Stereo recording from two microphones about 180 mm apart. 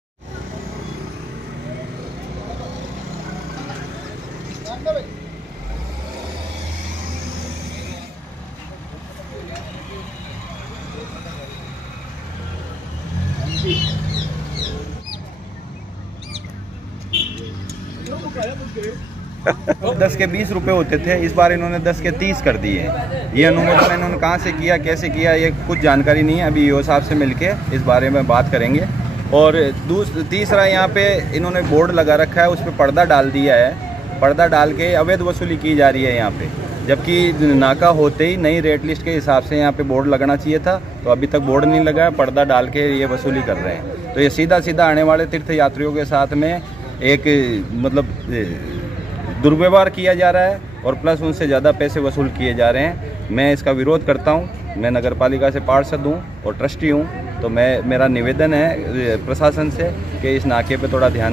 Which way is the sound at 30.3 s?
20° left (ahead or behind).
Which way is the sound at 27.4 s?
Centre (ahead or behind).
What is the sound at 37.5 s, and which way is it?
Speech, centre (ahead or behind).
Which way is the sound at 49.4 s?
5° right (ahead or behind).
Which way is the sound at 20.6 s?
10° right (ahead or behind).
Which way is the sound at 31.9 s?
5° right (ahead or behind).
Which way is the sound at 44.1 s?
5° left (ahead or behind).